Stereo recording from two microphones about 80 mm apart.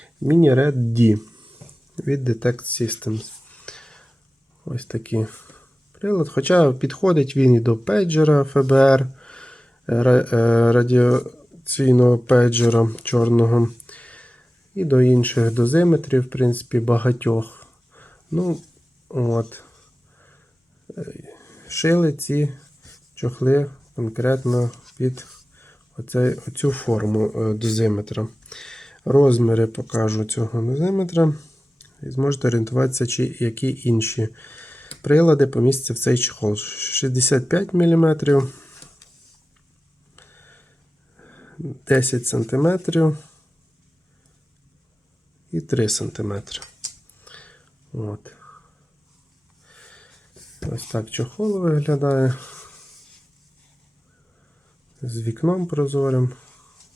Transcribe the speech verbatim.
Mini-Red-D від Detect Systems. Ось такий прилад. Хоча підходить він і до пейджера еф бе ер, радіаційного пейджера чорного, і до інших дозиметрів, в принципі, багатьох. Ну, от. Шили ці чохли конкретно під оцей, оцю форму дозиметра. Розміри покажу цього дозиметра. І зможете орієнтуватися, чи які інші прилади помістяться в цей чохол. шістдесят п'ять міліметрів, десять сантиметрів і три сантиметри. От. Ось так чохол виглядає. З вікном прозорим.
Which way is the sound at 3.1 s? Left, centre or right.
Centre.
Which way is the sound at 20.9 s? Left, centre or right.
Left.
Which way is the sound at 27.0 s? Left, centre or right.
Centre.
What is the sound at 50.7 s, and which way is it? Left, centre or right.
Speech, centre.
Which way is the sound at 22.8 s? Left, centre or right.
Left.